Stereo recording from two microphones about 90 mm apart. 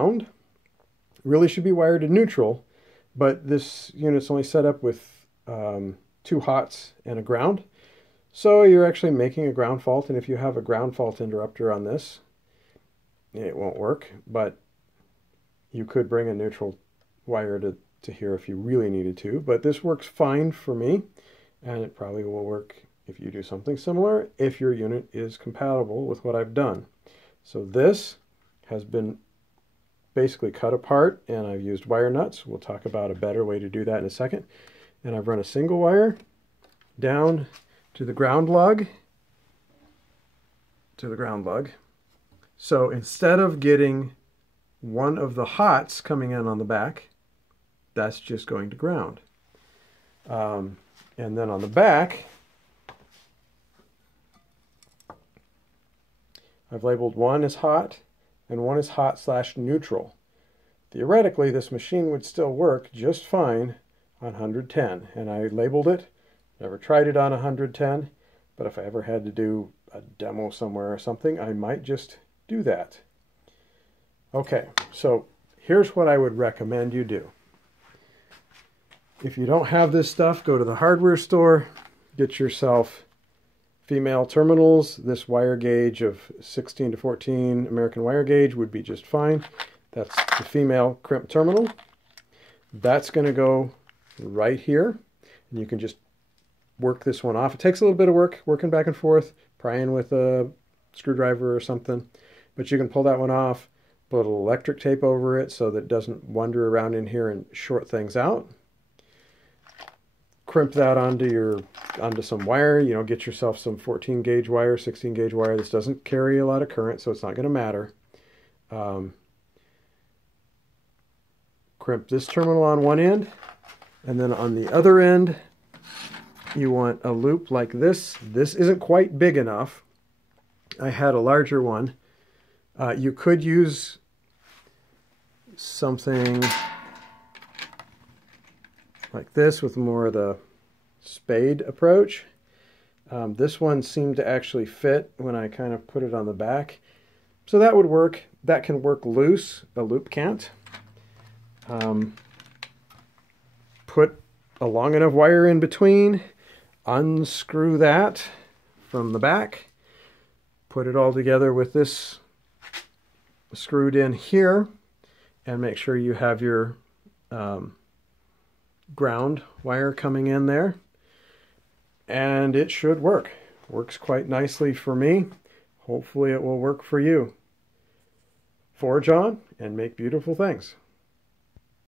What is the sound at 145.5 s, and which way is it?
Speech, 5° left (ahead or behind).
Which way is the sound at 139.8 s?
20° right (ahead or behind).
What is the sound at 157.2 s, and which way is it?
Speech, 10° right (ahead or behind).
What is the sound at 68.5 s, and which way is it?
Speech, 20° right (ahead or behind).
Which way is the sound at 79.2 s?
40° right (ahead or behind).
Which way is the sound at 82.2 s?
15° right (ahead or behind).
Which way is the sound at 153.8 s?
5° right (ahead or behind).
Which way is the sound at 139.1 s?
35° right (ahead or behind).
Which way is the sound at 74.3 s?
25° right (ahead or behind).